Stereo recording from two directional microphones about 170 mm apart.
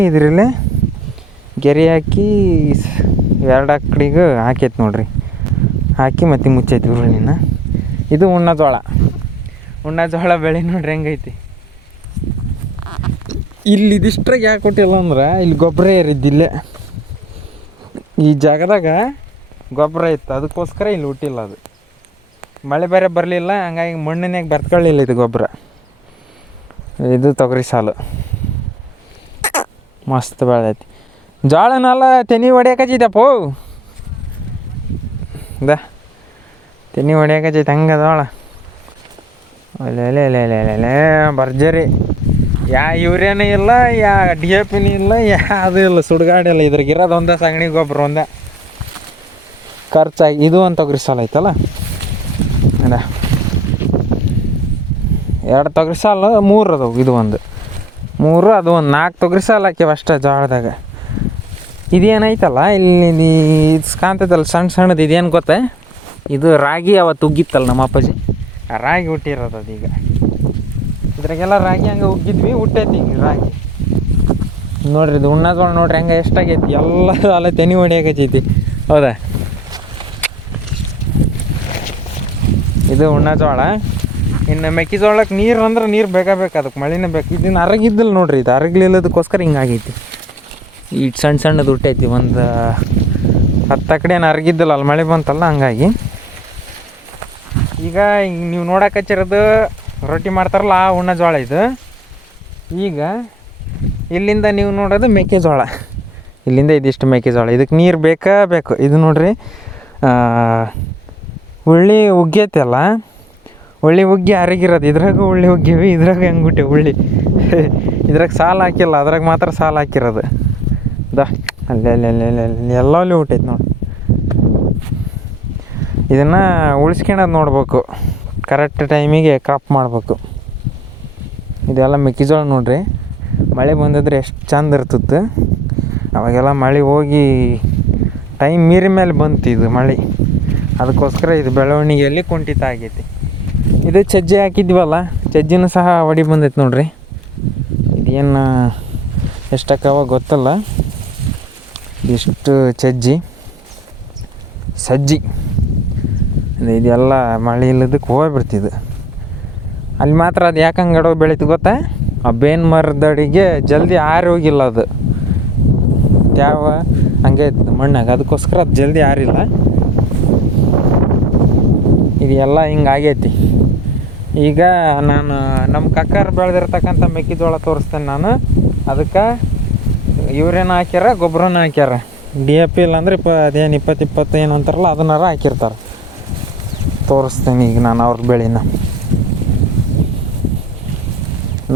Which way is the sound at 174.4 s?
90° right.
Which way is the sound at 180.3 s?
10° left (ahead or behind).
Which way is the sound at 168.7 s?
50° right (ahead or behind).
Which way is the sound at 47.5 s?
15° left (ahead or behind).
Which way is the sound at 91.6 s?
20° left (ahead or behind).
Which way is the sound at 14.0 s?
85° right.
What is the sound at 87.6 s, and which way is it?
Speech, 25° right (ahead or behind).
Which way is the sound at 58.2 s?
5° right (ahead or behind).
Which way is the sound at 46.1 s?
55° right (ahead or behind).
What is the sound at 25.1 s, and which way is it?
Speech, centre (ahead or behind).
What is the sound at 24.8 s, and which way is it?
Speech, 25° right (ahead or behind).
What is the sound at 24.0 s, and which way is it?
Speech, centre (ahead or behind).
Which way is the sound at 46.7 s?
35° right (ahead or behind).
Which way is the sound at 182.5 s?
45° right (ahead or behind).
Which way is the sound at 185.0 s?
25° right (ahead or behind).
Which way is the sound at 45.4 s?
15° right (ahead or behind).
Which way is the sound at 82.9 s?
15° right (ahead or behind).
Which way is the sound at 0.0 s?
10° right (ahead or behind).